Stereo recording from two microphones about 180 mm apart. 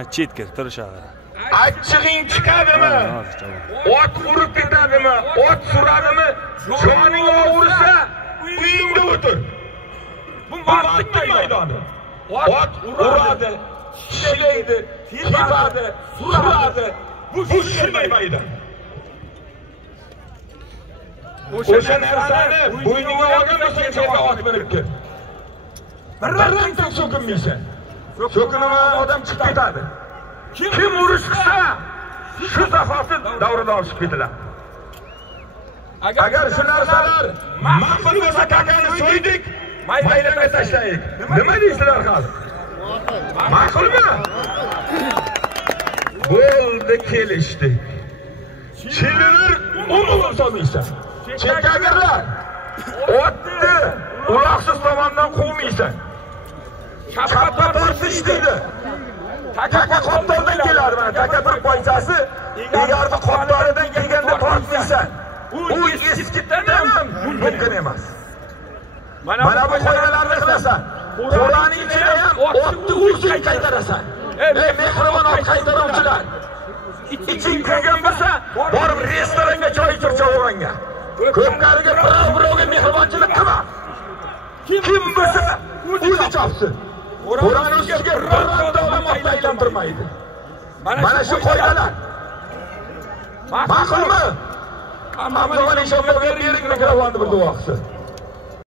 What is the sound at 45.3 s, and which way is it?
Run, 55° right (ahead or behind).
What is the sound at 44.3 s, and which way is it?
A man's voice, 55° left (ahead or behind).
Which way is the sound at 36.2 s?
15° left (ahead or behind).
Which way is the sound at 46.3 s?
60° left (ahead or behind).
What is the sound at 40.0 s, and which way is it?
A man's voice, 50° left (ahead or behind).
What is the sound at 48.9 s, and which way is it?
A man's voice, 55° left (ahead or behind).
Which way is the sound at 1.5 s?
25° left (ahead or behind).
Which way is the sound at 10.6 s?
40° left (ahead or behind).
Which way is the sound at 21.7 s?
40° left (ahead or behind).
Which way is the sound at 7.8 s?
60° left (ahead or behind).